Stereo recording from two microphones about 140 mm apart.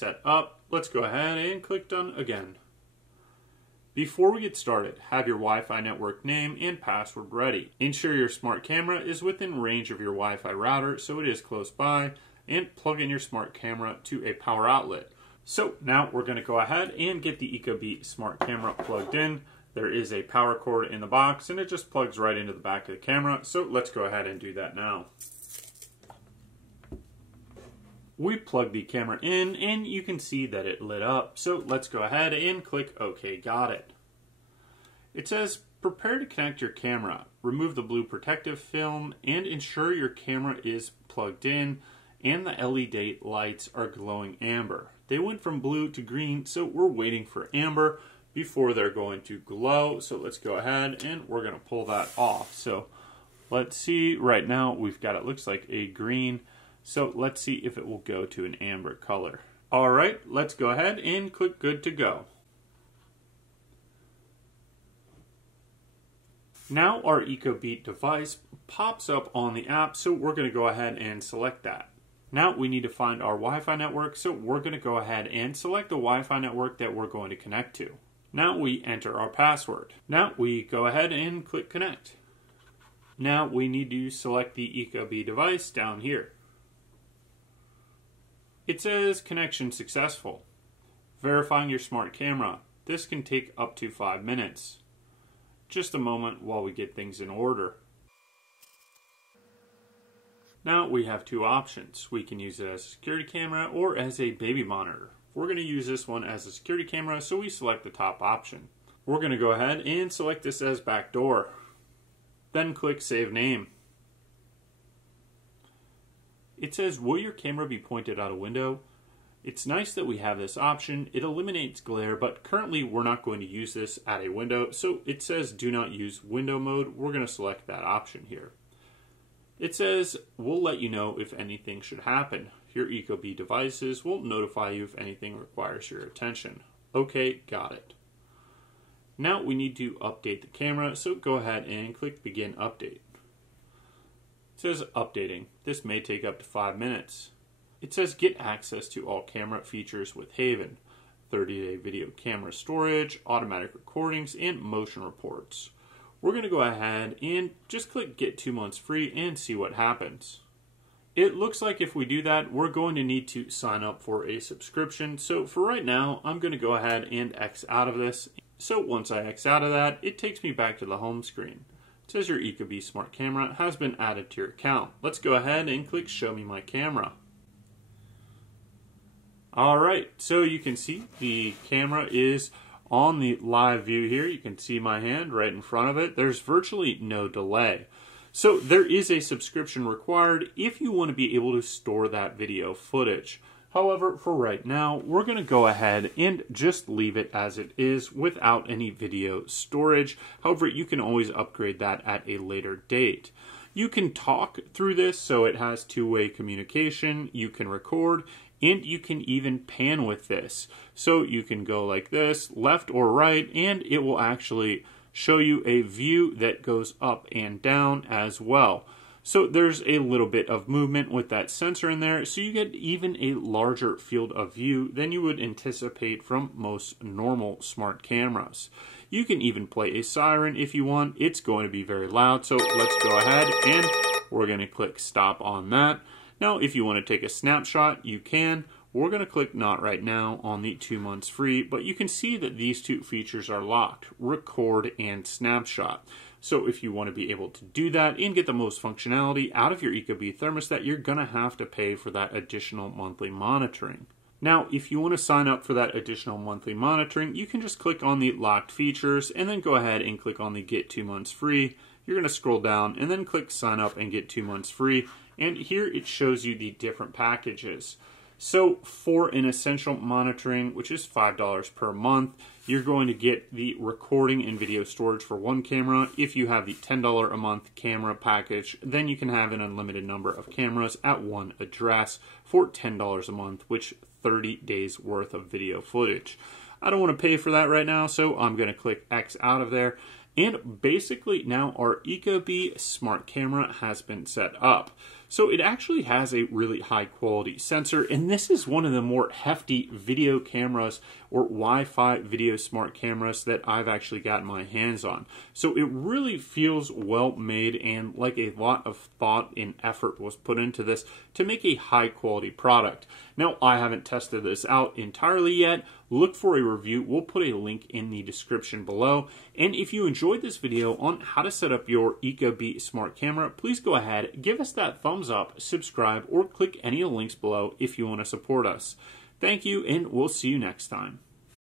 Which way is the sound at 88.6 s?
40° right (ahead or behind).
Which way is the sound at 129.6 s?
45° right (ahead or behind).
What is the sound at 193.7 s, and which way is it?
Speech, 30° right (ahead or behind).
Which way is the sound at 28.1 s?
35° right (ahead or behind).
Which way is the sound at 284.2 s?
50° right (ahead or behind).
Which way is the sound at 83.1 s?
40° right (ahead or behind).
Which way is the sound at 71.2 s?
40° right (ahead or behind).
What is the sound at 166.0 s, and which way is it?
Speech, 35° right (ahead or behind).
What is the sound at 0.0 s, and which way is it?
Speech, 40° right (ahead or behind).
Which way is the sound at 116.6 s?
45° right (ahead or behind).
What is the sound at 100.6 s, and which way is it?
Speech, 45° right (ahead or behind).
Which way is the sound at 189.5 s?
40° right (ahead or behind).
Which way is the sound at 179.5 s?
45° right (ahead or behind).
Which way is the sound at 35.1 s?
35° right (ahead or behind).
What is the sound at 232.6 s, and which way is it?
Speech, 5° left (ahead or behind).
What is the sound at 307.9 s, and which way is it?
Speech, 45° right (ahead or behind).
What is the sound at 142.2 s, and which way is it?
Speech, 45° right (ahead or behind).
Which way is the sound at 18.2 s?
35° right (ahead or behind).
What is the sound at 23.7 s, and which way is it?
Speech, 35° right (ahead or behind).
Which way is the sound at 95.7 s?
40° right (ahead or behind).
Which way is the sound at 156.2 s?
45° right (ahead or behind).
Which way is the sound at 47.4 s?
40° right (ahead or behind).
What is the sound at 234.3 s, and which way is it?
Speech, 40° right (ahead or behind).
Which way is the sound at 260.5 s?
45° right (ahead or behind).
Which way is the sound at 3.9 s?
35° right (ahead or behind).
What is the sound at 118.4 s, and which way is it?
Speech, 45° right (ahead or behind).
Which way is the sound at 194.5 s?
40° right (ahead or behind).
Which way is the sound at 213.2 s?
45° right (ahead or behind).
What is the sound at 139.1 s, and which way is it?
Speech, 45° right (ahead or behind).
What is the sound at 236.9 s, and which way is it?
Speech, 45° right (ahead or behind).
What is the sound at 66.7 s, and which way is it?
Speech, 30° right (ahead or behind).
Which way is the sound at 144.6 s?
45° right (ahead or behind).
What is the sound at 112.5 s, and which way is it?
Speech, 40° right (ahead or behind).